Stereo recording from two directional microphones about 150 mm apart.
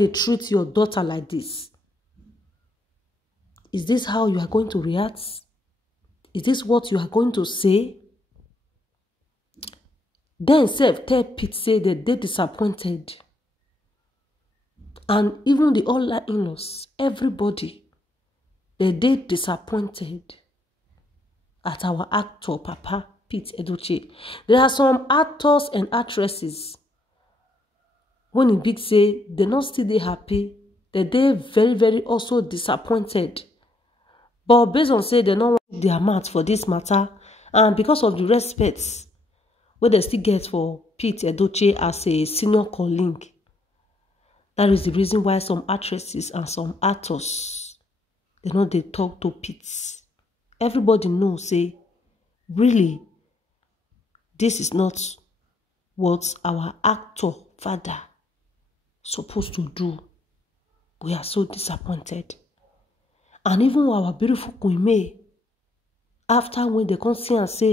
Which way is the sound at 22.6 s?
40° left (ahead or behind).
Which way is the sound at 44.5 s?
40° left (ahead or behind).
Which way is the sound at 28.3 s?
35° left (ahead or behind).